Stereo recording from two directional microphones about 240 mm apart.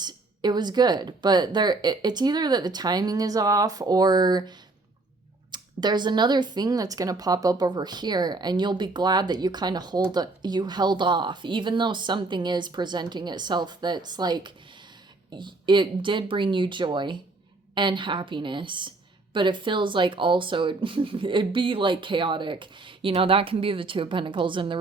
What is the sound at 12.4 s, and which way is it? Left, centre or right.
Speech, centre.